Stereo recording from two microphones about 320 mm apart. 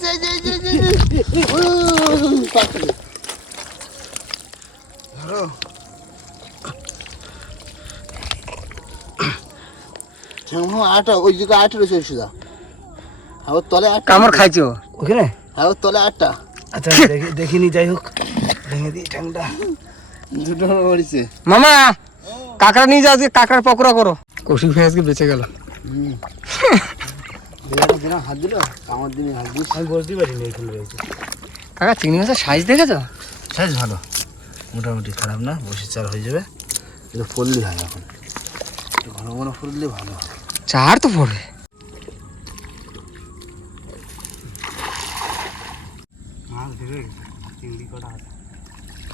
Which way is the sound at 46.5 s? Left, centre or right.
Left.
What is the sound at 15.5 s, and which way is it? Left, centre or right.
Speech, centre.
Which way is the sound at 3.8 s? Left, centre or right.
Centre.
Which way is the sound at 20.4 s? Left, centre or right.
Left.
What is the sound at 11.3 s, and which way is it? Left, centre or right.
Speech, centre.